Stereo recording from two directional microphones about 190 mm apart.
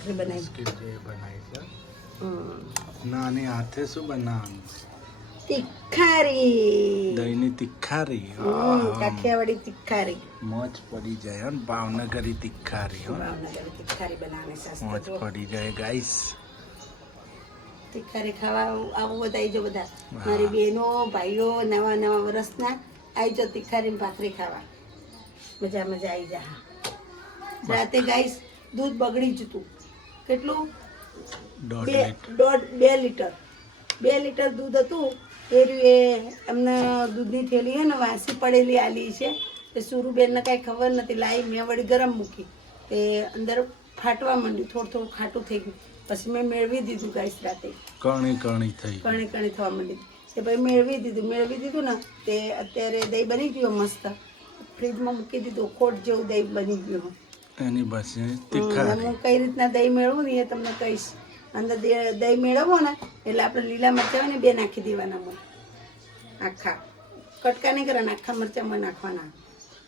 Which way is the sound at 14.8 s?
5° right (ahead or behind).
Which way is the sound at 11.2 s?
15° right (ahead or behind).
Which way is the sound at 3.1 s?
Centre (ahead or behind).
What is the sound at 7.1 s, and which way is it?
Speech, centre (ahead or behind).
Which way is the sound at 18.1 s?
50° right (ahead or behind).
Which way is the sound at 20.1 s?
Centre (ahead or behind).